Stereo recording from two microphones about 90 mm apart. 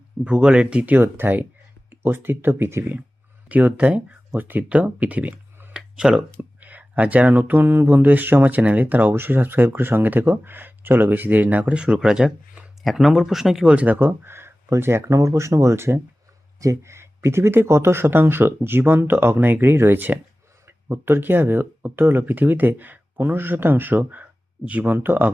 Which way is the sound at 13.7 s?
15° right (ahead or behind).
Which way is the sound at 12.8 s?
5° right (ahead or behind).